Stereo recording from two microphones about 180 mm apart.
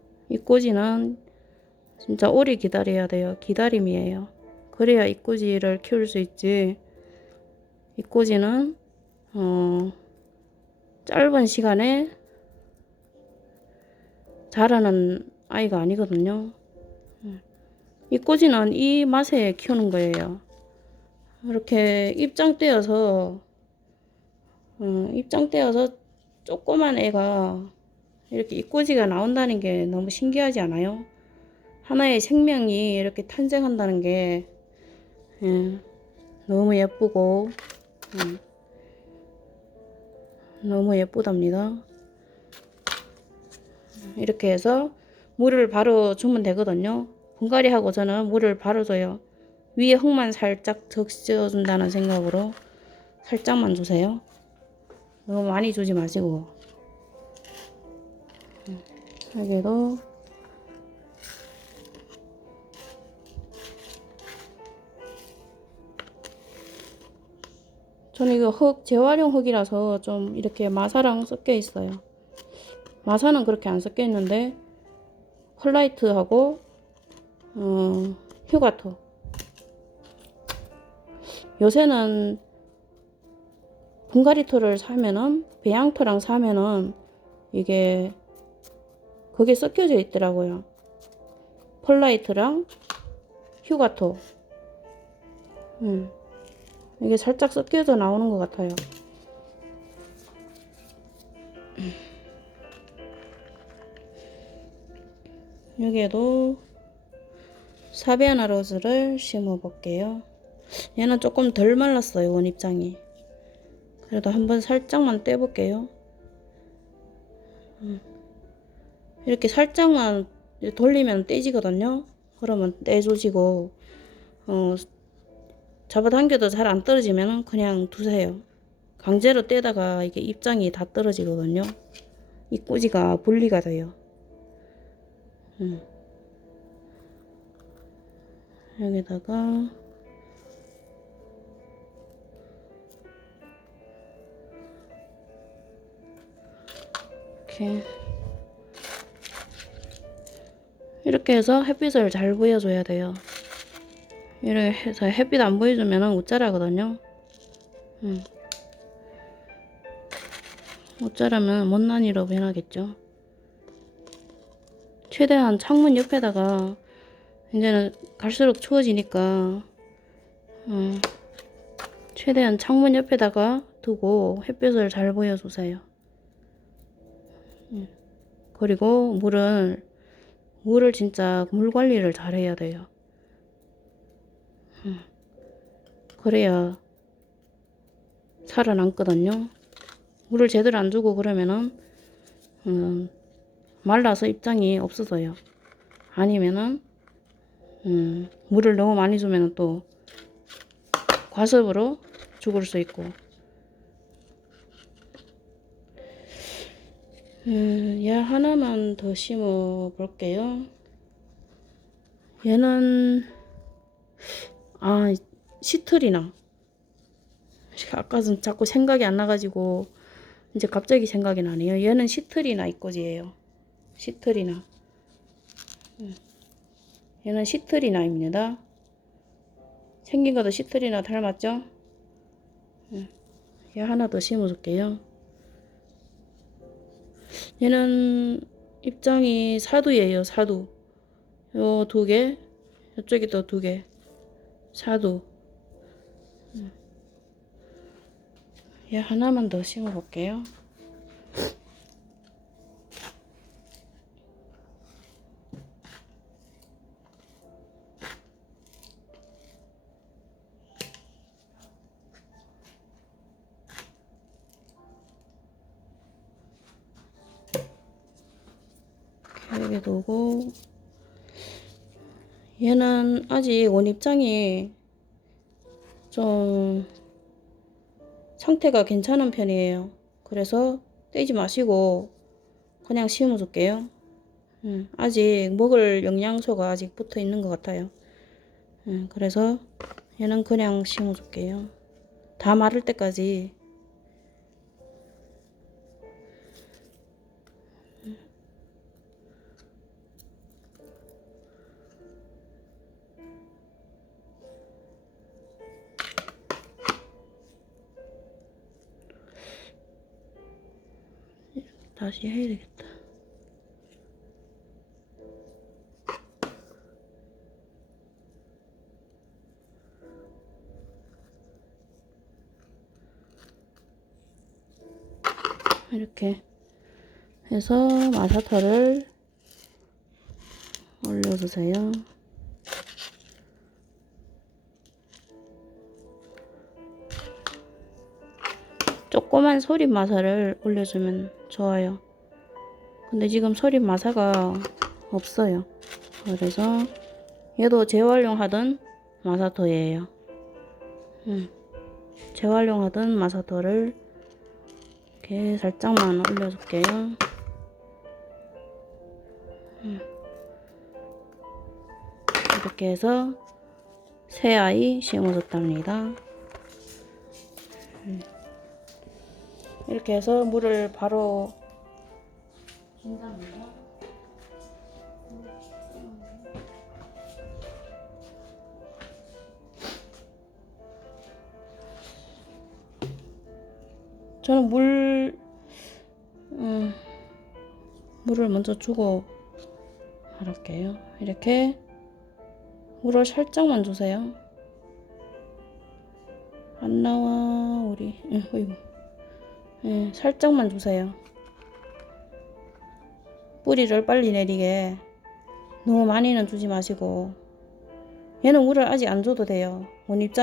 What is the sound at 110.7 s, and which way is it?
Speech, 30° left (ahead or behind).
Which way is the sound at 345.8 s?
5° right (ahead or behind).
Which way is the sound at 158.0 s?
Centre (ahead or behind).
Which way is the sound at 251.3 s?
15° right (ahead or behind).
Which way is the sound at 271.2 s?
25° left (ahead or behind).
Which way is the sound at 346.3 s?
20° right (ahead or behind).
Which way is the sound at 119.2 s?
30° left (ahead or behind).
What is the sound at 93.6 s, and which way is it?
Speech, 25° right (ahead or behind).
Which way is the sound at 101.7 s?
40° left (ahead or behind).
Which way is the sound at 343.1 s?
5° right (ahead or behind).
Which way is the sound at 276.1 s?
25° left (ahead or behind).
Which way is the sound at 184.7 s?
10° left (ahead or behind).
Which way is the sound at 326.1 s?
15° right (ahead or behind).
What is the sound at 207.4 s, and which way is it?
Speech, 30° left (ahead or behind).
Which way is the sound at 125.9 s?
35° left (ahead or behind).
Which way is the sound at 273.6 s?
30° left (ahead or behind).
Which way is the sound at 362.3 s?
5° right (ahead or behind).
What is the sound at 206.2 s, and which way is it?
Snort, 40° left (ahead or behind).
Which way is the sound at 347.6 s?
15° right (ahead or behind).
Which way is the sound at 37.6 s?
Centre (ahead or behind).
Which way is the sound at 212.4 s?
15° left (ahead or behind).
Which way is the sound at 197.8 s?
10° left (ahead or behind).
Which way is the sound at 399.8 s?
25° left (ahead or behind).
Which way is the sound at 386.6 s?
25° left (ahead or behind).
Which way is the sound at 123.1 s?
30° left (ahead or behind).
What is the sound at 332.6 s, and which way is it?
Crunch, 5° right (ahead or behind).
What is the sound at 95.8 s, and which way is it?
Speech, 15° right (ahead or behind).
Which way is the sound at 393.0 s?
25° left (ahead or behind).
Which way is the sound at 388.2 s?
25° left (ahead or behind).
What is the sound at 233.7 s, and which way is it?
Speech, 15° left (ahead or behind).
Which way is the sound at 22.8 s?
25° left (ahead or behind).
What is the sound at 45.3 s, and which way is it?
Speech, 10° left (ahead or behind).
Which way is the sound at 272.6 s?
30° left (ahead or behind).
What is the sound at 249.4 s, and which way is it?
Speech, 5° right (ahead or behind).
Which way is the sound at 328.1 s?
30° right (ahead or behind).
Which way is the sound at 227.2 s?
10° left (ahead or behind).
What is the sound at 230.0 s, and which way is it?
Speech, 5° left (ahead or behind).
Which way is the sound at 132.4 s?
15° left (ahead or behind).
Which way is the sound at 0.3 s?
5° left (ahead or behind).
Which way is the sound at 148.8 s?
Centre (ahead or behind).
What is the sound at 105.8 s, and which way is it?
Speech, 35° left (ahead or behind).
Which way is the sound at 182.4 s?
10° left (ahead or behind).